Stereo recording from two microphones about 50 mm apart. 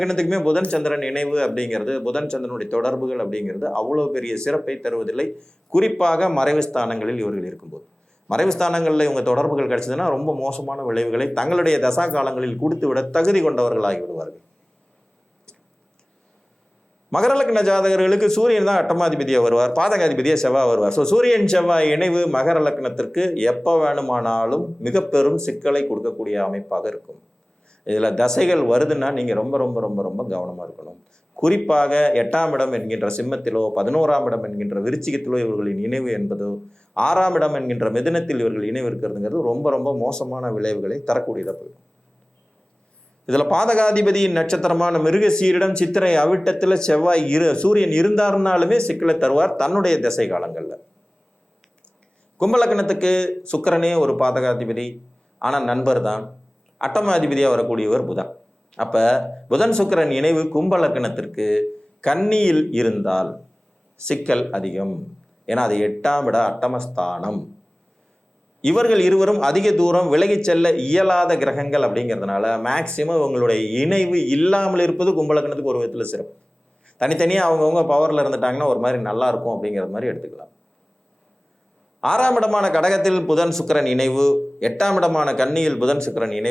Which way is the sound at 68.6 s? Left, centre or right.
Centre.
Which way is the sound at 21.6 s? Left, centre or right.
Centre.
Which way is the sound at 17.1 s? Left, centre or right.
Centre.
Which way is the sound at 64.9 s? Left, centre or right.
Centre.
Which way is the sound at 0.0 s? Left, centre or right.
Centre.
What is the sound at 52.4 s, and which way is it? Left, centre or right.
A man's voice, centre.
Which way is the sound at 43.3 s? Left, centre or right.
Centre.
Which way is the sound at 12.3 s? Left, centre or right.
Centre.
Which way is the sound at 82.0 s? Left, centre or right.
Centre.